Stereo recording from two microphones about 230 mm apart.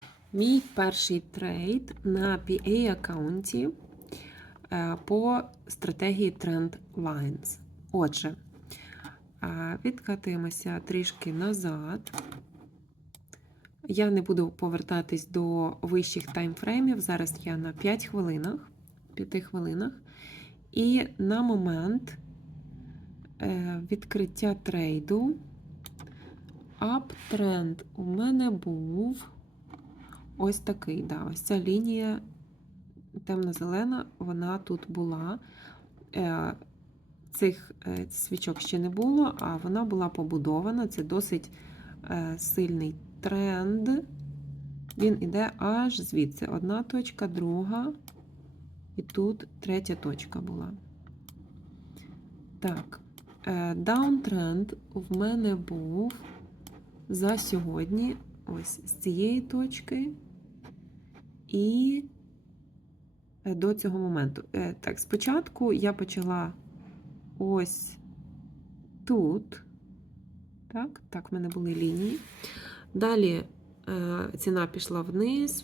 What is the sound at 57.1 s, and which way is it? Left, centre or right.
A woman's voice, centre.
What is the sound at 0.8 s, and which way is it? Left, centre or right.
A woman's voice, centre.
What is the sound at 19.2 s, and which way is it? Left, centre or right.
Speech, centre.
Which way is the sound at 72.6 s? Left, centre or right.
Centre.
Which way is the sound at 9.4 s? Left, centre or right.
Centre.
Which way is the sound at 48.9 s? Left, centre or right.
Centre.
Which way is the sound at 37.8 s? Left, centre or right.
Centre.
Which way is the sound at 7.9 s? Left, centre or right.
Centre.